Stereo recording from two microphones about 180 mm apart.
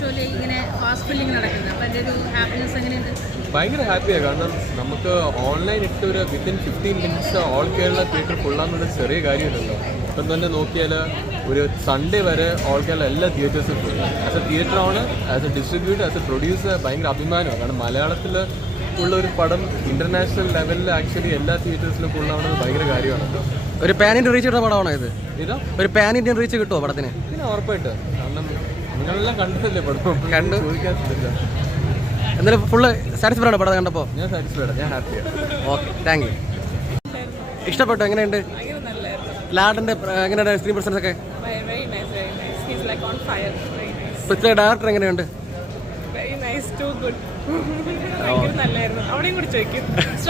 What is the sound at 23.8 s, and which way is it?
Speech, 5° right (ahead or behind).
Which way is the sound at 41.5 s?
20° right (ahead or behind).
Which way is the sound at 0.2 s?
70° left (ahead or behind).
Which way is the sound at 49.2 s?
15° right (ahead or behind).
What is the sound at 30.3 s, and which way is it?
Speech, 5° right (ahead or behind).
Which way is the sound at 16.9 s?
25° right (ahead or behind).